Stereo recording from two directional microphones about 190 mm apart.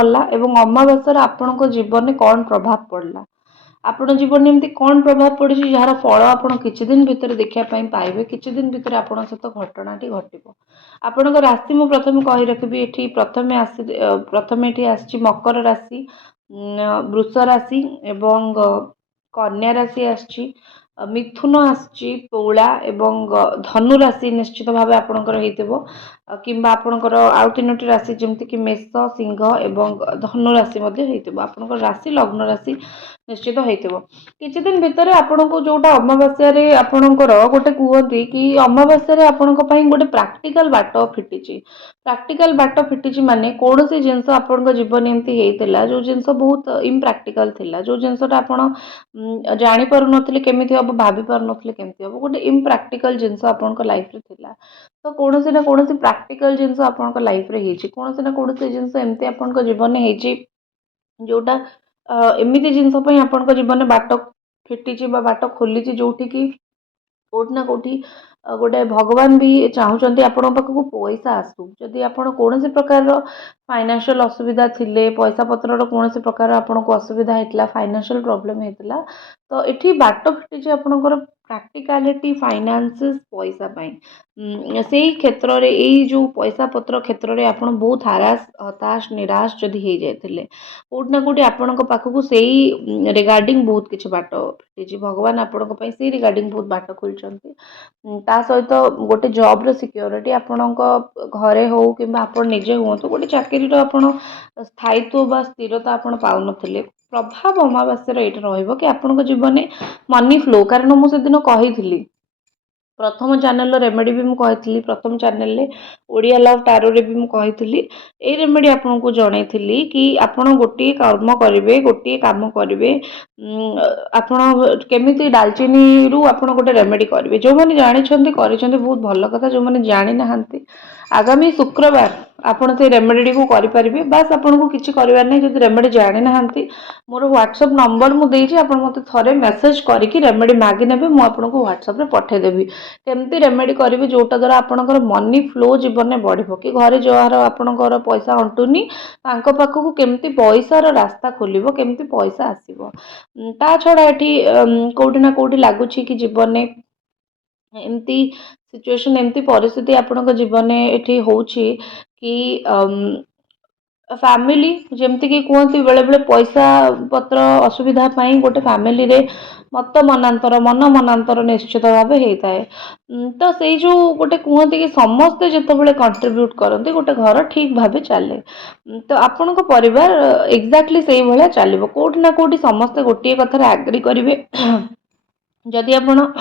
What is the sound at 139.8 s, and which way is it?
A woman's voice, 30° left (ahead or behind).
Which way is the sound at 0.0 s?
30° left (ahead or behind).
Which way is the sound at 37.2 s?
15° left (ahead or behind).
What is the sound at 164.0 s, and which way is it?
A woman's voice, 30° left (ahead or behind).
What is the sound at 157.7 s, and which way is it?
A woman's voice, 30° left (ahead or behind).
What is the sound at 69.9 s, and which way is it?
Speech, 25° left (ahead or behind).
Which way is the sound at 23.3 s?
30° left (ahead or behind).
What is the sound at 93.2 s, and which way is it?
Speech, 35° left (ahead or behind).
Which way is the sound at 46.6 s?
30° left (ahead or behind).